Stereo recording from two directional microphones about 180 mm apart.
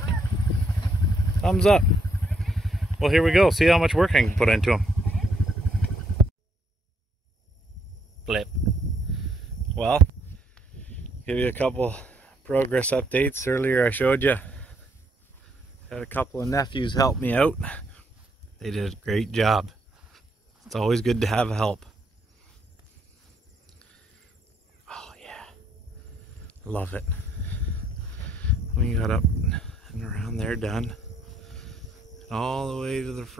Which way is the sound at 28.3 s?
5° left (ahead or behind).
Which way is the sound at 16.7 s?
25° left (ahead or behind).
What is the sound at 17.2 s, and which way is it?
Speech, 10° left (ahead or behind).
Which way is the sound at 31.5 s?
Centre (ahead or behind).